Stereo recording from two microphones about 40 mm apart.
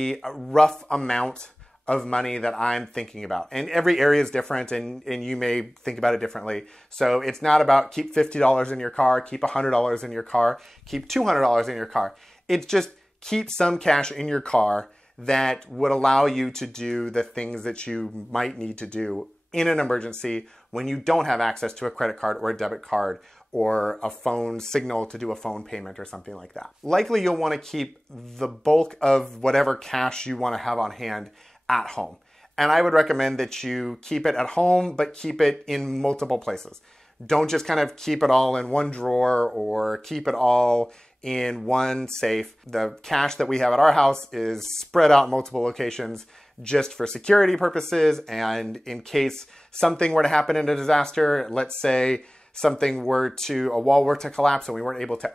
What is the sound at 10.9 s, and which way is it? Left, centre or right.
Speech, centre.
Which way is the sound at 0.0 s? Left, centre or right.
Centre.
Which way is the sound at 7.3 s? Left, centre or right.
Centre.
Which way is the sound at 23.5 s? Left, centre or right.
Left.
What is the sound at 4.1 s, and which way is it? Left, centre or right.
Speech, centre.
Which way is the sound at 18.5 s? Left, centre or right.
Left.